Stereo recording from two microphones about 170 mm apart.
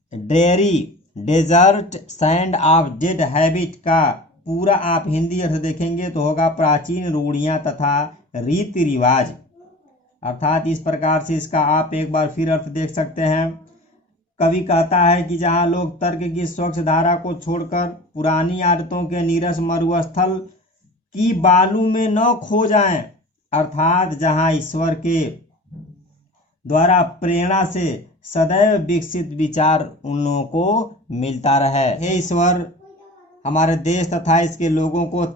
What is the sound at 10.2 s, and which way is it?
Speech, 40° left (ahead or behind).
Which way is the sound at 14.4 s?
35° left (ahead or behind).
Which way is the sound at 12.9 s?
45° left (ahead or behind).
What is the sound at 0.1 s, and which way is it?
Speech, 40° left (ahead or behind).